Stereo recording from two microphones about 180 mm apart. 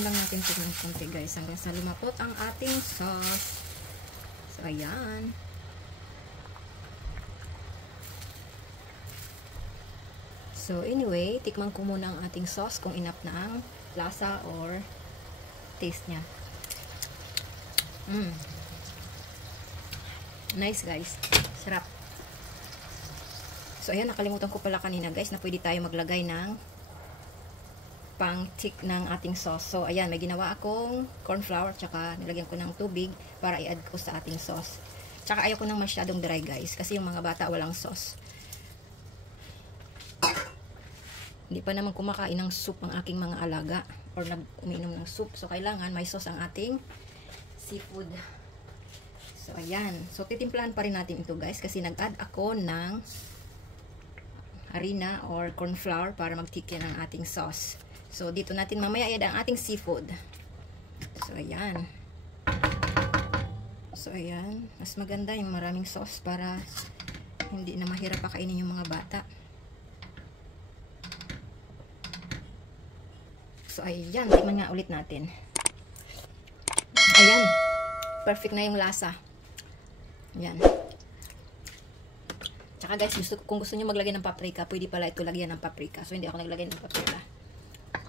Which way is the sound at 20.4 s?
50° left (ahead or behind).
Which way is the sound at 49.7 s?
45° left (ahead or behind).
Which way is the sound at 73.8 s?
50° left (ahead or behind).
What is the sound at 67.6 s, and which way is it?
Speech, 55° left (ahead or behind).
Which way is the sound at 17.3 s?
50° left (ahead or behind).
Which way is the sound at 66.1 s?
45° left (ahead or behind).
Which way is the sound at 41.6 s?
30° left (ahead or behind).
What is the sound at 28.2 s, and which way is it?
Speech, 50° left (ahead or behind).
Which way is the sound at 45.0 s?
45° left (ahead or behind).